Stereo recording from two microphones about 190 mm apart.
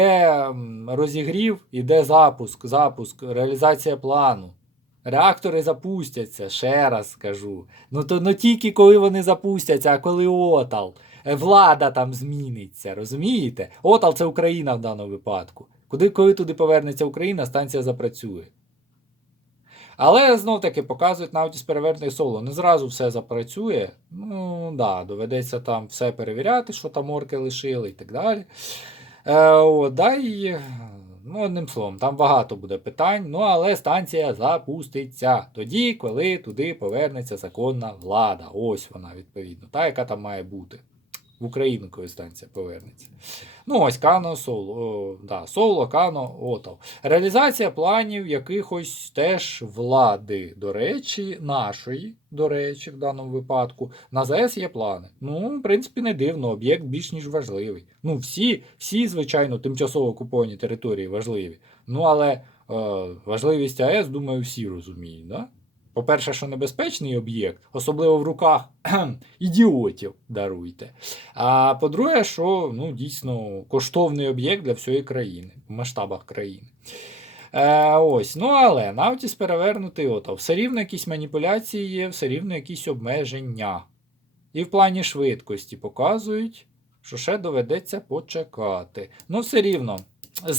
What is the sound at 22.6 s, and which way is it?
Speech, 30° right (ahead or behind).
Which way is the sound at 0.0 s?
30° right (ahead or behind).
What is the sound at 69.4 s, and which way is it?
Speech, 20° right (ahead or behind).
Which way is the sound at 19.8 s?
30° right (ahead or behind).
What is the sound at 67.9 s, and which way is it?
Speech, 30° right (ahead or behind).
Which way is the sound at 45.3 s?
35° right (ahead or behind).